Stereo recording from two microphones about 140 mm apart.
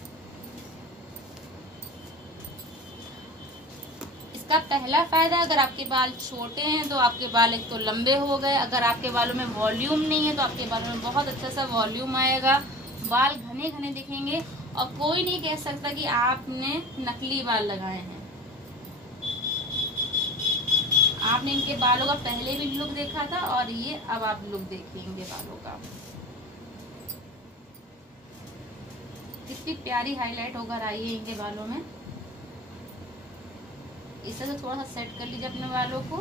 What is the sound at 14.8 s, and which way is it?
A woman's voice, 35° right (ahead or behind).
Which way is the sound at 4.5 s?
30° right (ahead or behind).